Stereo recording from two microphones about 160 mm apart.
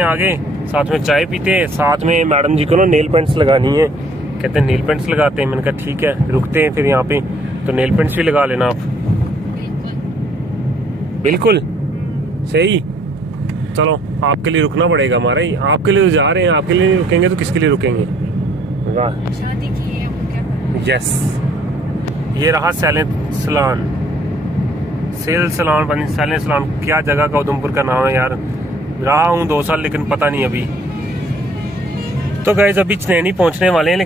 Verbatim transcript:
आगे साथ में चाय पीते हैं, साथ में मैडम जी को ना नेल पेंट्स लगानी है, कहते हैं नेल पेंट्स लगाते हैं। मैंने कहा ठीक है, रुकते हैं फिर यहाँ पे, तो नेल पेंट्स भी लगा लेना आप। बिल्कुल सही, चलो आपके लिए रुकना पड़ेगा हमारा ही, आपके लिए तो जा रहे हैं, आपके लिए नहीं रुकेंगे तो किसके लिए रुकेंगे। शादी की है वो क्या। यस, ये रहा सैलें सलान, सेल सलान, सैलें सलान क्या जगह का उधमपुर का नाम है यार, रहा हूँ दो साल लेकिन पता नहीं अभी। तो गाइस अभी चनैनी पहुंचने वाले हैं।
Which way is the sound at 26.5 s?
15° right (ahead or behind).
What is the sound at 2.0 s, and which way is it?
Speech, 45° right (ahead or behind).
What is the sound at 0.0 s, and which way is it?
Speech, 10° right (ahead or behind).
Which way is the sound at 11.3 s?
90° right.